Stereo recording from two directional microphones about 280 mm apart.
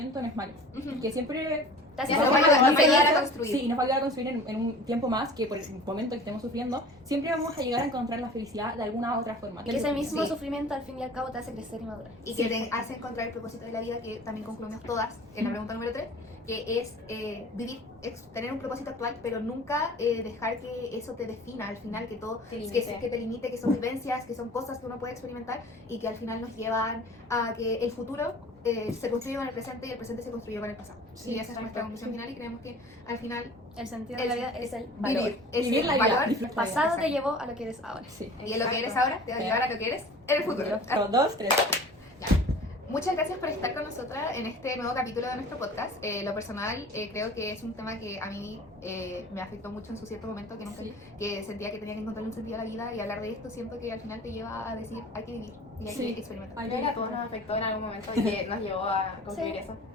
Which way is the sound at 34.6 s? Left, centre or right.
Centre.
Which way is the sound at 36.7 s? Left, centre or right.
Centre.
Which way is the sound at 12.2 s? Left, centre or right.
Centre.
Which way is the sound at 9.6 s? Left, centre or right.
Centre.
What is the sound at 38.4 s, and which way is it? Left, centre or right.
A woman's voice, centre.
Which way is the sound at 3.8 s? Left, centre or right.
Centre.